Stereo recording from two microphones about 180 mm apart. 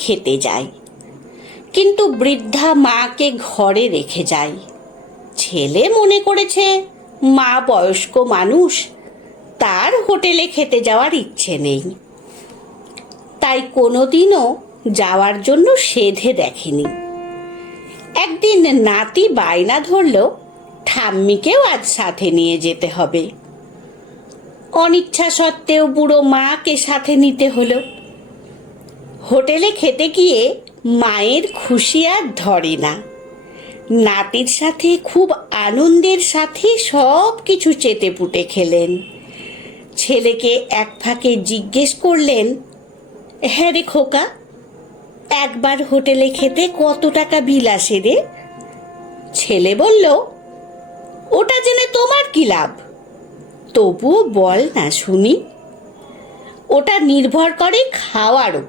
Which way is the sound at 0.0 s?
35° left (ahead or behind).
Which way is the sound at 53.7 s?
30° left (ahead or behind).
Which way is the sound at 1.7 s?
30° left (ahead or behind).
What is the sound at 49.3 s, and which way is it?
Speech, 30° left (ahead or behind).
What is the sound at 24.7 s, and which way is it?
Speech, 30° left (ahead or behind).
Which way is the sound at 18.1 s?
30° left (ahead or behind).